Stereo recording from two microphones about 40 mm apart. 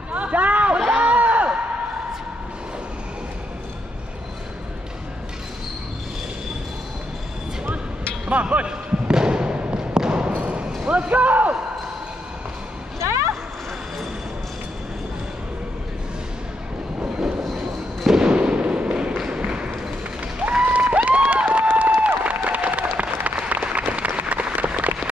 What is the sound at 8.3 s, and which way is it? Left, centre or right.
Basketball bounce, right.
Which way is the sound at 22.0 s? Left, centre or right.
Right.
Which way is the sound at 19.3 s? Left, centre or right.
Right.